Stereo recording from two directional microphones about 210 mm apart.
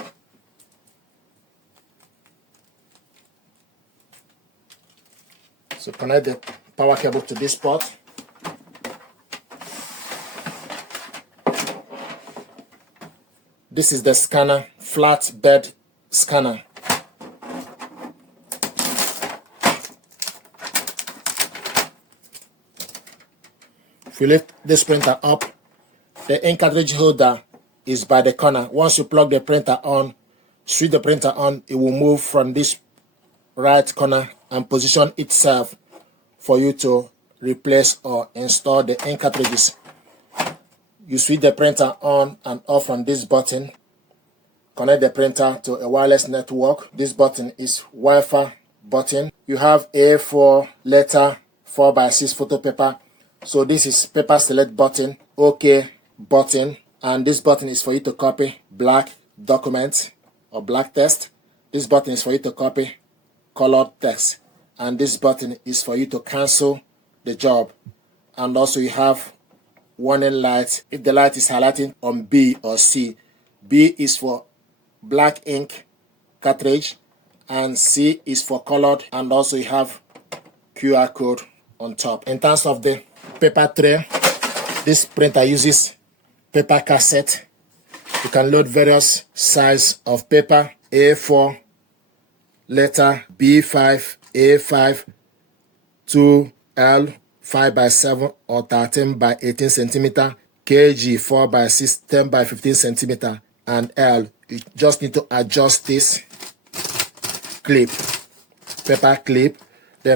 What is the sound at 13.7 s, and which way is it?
Speech, 30° right (ahead or behind).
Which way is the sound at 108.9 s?
55° right (ahead or behind).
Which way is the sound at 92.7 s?
50° right (ahead or behind).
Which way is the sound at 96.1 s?
50° right (ahead or behind).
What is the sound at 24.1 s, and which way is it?
Speech, 40° right (ahead or behind).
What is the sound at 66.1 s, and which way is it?
Speech, 30° right (ahead or behind).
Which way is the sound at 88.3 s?
40° right (ahead or behind).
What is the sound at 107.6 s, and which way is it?
Speech, 55° right (ahead or behind).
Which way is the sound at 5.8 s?
50° right (ahead or behind).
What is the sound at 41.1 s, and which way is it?
Speech, 30° right (ahead or behind).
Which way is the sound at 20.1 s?
10° right (ahead or behind).